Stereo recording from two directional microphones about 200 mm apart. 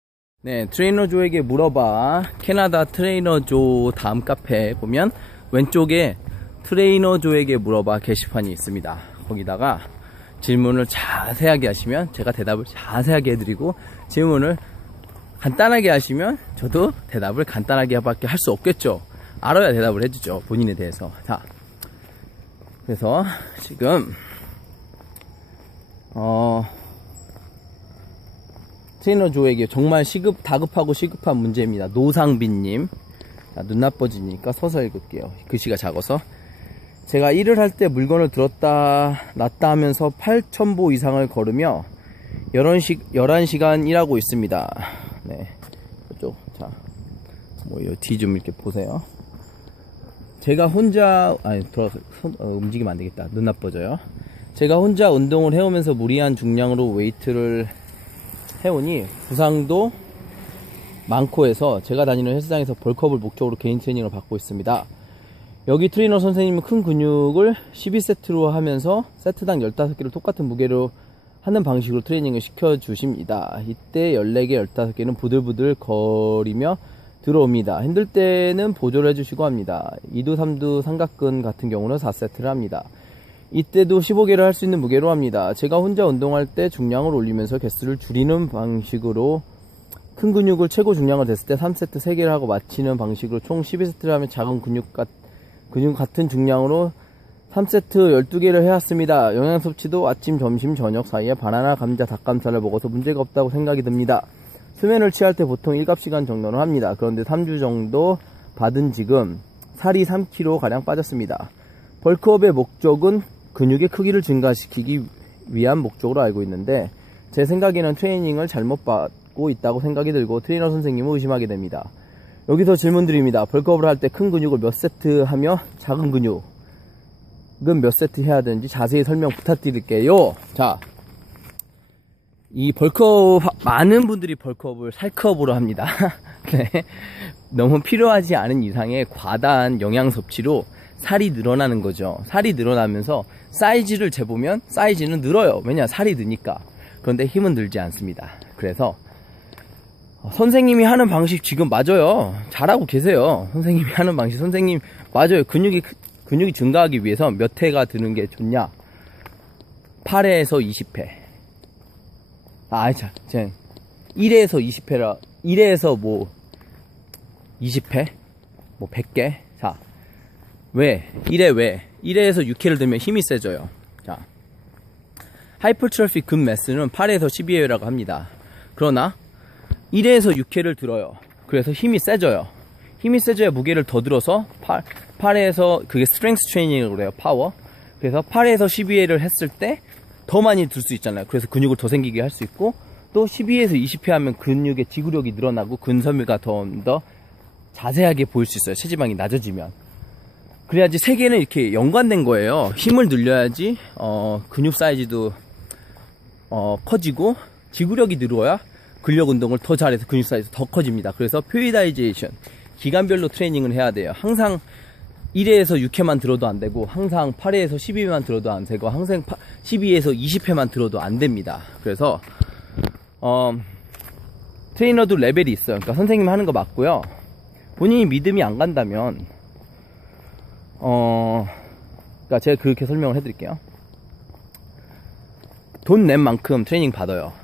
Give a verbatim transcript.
네, 트레이너조에게 물어봐. 캐나다 트레이너조 다음 카페 보면 왼쪽에 트레이너조에게 물어봐 게시판이 있습니다. 거기다가 질문을 자세하게 하시면 제가 대답을 자세하게 해드리고, 질문을 간단하게 하시면 저도 대답을 간단하게 밖에 할 수 없겠죠. 알아야 대답을 해주죠, 본인에 대해서. 자, 그래서 지금 어 트레이너조에게 정말 시급, 다급하고 시급한 문제입니다. 노상빈님. 자, 눈 나빠지니까 서서 읽을게요. 글씨가 작아서. 제가 일을 할 때 물건을 들었다 놨다 하면서 팔천 보 이상을 걸으며 열한 시간 일하고 있습니다. 네, 이쪽. 자, 뭐 뒤 좀 이렇게 보세요. 제가 혼자, 아니, 돌아서, 손, 어, 움직이면 안 되겠다. 눈 나빠져요. 제가 혼자 운동을 해오면서 무리한 중량으로 웨이트를 해오니 부상도 많고 해서 제가 다니는 헬스장에서 벌크업을 목적으로 개인 트레이닝을 받고 있습니다. 여기 트레이너 선생님은 큰 근육을 십이 세트로 하면서 세트당 열다섯 개를 똑같은 무게로 하는 방식으로 트레이닝을 시켜주십니다. 이때 열네 개, 열다섯 개는 부들부들 거리며 들어옵니다. 힘들 때는 보조를 해주시고 합니다. 이 두, 삼 두 삼각근 같은 경우는 사 세트를 합니다. 이때도 십오 개를 할 수 있는 무게로 합니다. 제가 혼자 운동할 때 중량을 올리면서 개수를 줄이는 방식으로 큰 근육을 최고 중량을 됐을 때 삼 세트 세 개를 하고 마치는 방식으로 총 십이 세트를 하면 작은 근육, 같, 근육 같은 중량으로 삼 세트 열두 개를 해왔습니다. 영양 섭취도 아침, 점심, 저녁 사이에 바나나, 감자, 닭가슴살을 먹어서 문제가 없다고 생각이 듭니다. 수면을 취할 때 보통 일곱 시간 정도는 합니다. 그런데 삼 주 정도 받은 지금 살이 삼 킬로그램 가량 빠졌습니다. 벌크업의 목적은 근육의 크기를 증가시키기 위한 목적으로 알고 있는데 제 생각에는 트레이닝을 잘못 받고 있다고 생각이 들고 트레이너 선생님을 의심하게 됩니다. 여기서 질문 드립니다. 벌크업을 할 때 큰 근육을 몇 세트 하며 작은 근육은 몇 세트 해야 되는지 자세히 설명 부탁드릴게요. 자, 이 벌크업, 많은 분들이 벌크업을 살크업으로 합니다. 네. 너무 필요하지 않은 이상의 과다한 영양 섭취로 살이 늘어나는 거죠. 살이 늘어나면서 사이즈를 재보면 사이즈는 늘어요. 왜냐, 살이 느니까. 그런데 힘은 늘지 않습니다. 그래서 선생님이 하는 방식 지금 맞아요. 잘하고 계세요. 선생님이 하는 방식, 선생님 맞아요. 근육이 근육이 증가하기 위해서 몇 회가 드는 게 좋냐? 팔 회에서 이십 회. 아, 자, 제 일 회에서 이십 회라, 일 회에서 뭐 이십 회? 뭐 백 개? 자, 왜? 일 회 왜? 일 회에서 육 회를 들면 힘이 세져요. 자, 하이퍼트로피 근 매스는 팔 회에서 십이 회라고 합니다. 그러나 일 회에서 육 회를 들어요. 그래서 힘이 세져요. 힘이 세져야 무게를 더 들어서 팔, 팔 회에서, 그게 스트렝스 트레이닝이라고 그래요. 파워. 그래서 팔 회에서 십이 회를 했을 때 더 많이 들 수 있잖아요. 그래서 근육을 더 생기게 할 수 있고, 또 십이 회에서 이십 회 하면 근육의 지구력이 늘어나고 근섬유가 더, 더 자세하게 보일 수 있어요. 체지방이 낮아지면. 그래야지 세 개는 이렇게 연관된 거예요. 힘을 늘려야지 어, 근육 사이즈도 어, 커지고, 지구력이 늘어야 근력 운동을 더 잘해서 근육 사이즈 더 커집니다. 그래서 페리다이제이션, 기간별로 트레이닝을 해야 돼요. 항상 일 회에서 육 회만 들어도 안 되고, 항상 팔 회에서 십이 회만 들어도 안 되고, 항상 십이 회에서 이십 회만 들어도 안 됩니다. 그래서 어, 트레이너도 레벨이 있어요. 그러니까 선생님 하는 거 맞고요. 본인이 믿음이 안 간다면 어, 그러니까 제가 그렇게 설명을 해드릴게요. 돈 낸 만큼 트레이닝 받아요.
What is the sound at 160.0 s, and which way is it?
Speech, 5° right (ahead or behind).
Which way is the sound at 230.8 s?
10° right (ahead or behind).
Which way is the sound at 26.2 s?
20° left (ahead or behind).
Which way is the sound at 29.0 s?
20° left (ahead or behind).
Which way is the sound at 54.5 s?
25° left (ahead or behind).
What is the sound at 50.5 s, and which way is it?
Speech, 45° left (ahead or behind).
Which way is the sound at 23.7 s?
10° left (ahead or behind).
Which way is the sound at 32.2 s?
5° left (ahead or behind).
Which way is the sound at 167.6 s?
Centre (ahead or behind).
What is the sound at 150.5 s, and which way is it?
Speech, centre (ahead or behind).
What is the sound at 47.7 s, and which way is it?
Speech, 35° left (ahead or behind).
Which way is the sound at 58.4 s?
15° right (ahead or behind).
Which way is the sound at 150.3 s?
10° right (ahead or behind).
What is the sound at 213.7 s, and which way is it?
Speech, centre (ahead or behind).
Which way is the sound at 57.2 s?
5° right (ahead or behind).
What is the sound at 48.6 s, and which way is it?
Speech, 25° left (ahead or behind).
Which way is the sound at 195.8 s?
Centre (ahead or behind).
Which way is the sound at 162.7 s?
10° right (ahead or behind).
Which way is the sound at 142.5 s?
Centre (ahead or behind).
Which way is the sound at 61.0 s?
25° right (ahead or behind).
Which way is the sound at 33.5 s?
20° left (ahead or behind).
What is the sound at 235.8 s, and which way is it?
Speech, 5° right (ahead or behind).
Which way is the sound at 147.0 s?
5° left (ahead or behind).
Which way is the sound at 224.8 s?
Centre (ahead or behind).